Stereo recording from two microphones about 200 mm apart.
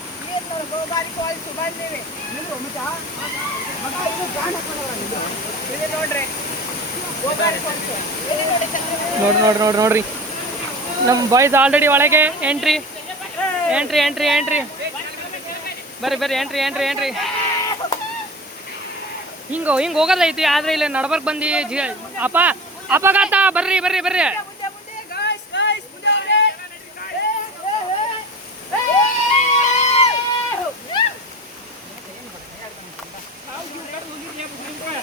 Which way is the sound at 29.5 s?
35° left (ahead or behind).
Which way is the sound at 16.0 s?
Centre (ahead or behind).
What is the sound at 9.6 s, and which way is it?
Speech, 15° right (ahead or behind).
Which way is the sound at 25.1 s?
60° left (ahead or behind).